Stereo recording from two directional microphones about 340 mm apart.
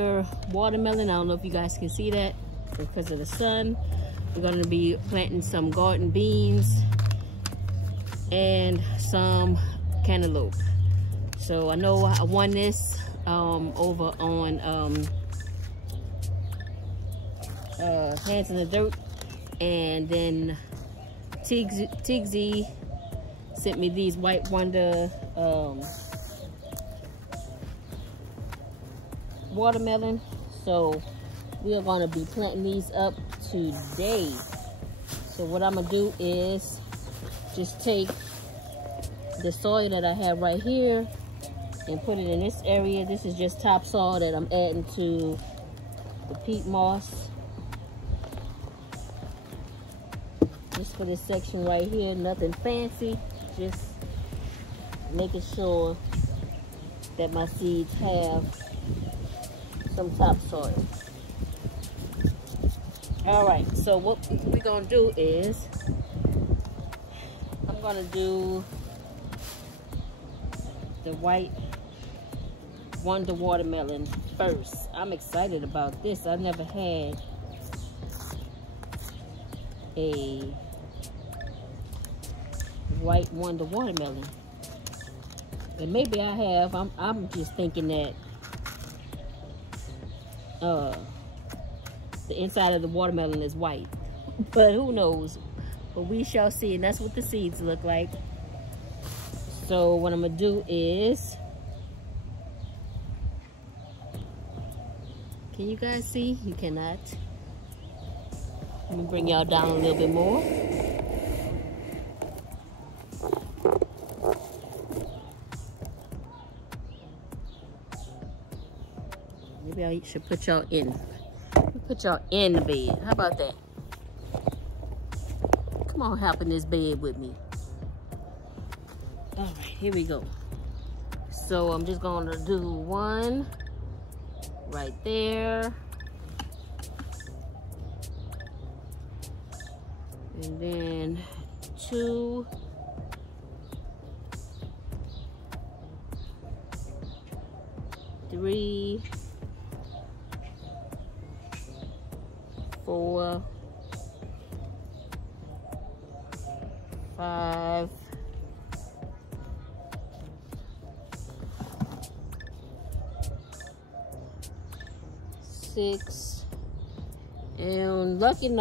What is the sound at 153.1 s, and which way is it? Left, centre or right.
Speech, centre.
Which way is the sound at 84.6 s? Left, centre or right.
Centre.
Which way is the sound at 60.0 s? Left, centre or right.
Centre.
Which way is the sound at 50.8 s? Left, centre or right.
Centre.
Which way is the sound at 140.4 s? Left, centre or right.
Centre.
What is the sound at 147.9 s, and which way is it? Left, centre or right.
Speech, centre.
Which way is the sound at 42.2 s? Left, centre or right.
Centre.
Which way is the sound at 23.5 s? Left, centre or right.
Right.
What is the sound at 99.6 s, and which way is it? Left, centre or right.
Speech, centre.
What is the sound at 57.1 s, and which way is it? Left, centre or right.
Speech, centre.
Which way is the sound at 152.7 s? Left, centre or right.
Centre.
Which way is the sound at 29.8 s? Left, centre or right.
Centre.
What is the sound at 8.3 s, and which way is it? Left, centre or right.
Speech, right.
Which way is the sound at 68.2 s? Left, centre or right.
Centre.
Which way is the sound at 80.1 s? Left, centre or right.
Centre.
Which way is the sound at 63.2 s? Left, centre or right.
Centre.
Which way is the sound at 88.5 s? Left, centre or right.
Centre.